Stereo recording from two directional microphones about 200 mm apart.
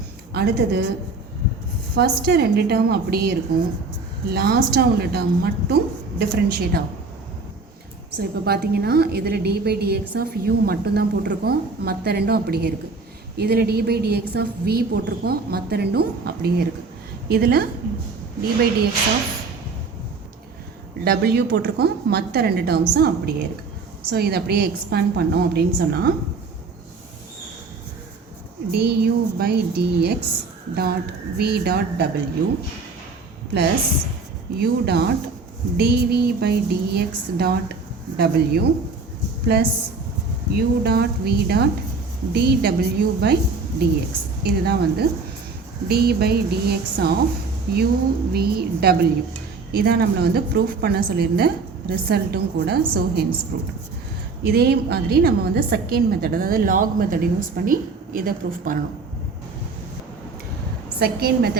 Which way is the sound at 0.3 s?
50° right (ahead or behind).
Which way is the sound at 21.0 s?
55° right (ahead or behind).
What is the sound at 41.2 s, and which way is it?
A woman's voice, 50° right (ahead or behind).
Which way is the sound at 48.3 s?
50° right (ahead or behind).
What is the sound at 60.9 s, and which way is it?
A woman's voice, 50° right (ahead or behind).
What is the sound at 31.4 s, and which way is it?
A woman's voice, 50° right (ahead or behind).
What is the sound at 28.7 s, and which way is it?
A woman's voice, 50° right (ahead or behind).